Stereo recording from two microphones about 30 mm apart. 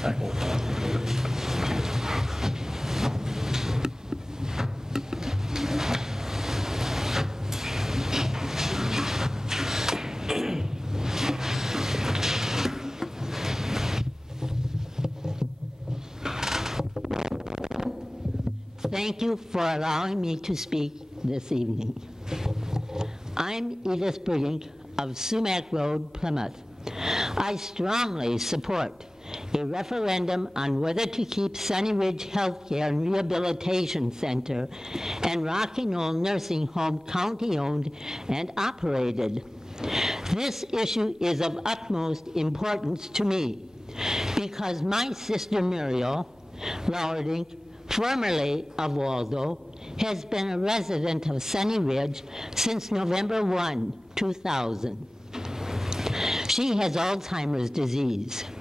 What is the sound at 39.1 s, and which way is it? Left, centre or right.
A man's voice, centre.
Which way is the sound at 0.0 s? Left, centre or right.
Centre.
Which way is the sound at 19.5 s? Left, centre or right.
Centre.